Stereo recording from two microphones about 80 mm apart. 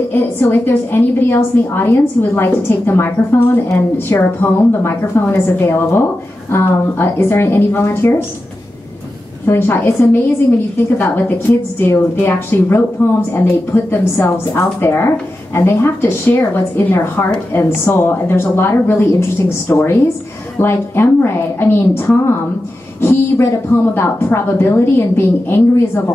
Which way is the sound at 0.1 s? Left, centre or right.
Left.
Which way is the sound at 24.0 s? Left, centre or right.
Left.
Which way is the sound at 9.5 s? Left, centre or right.
Left.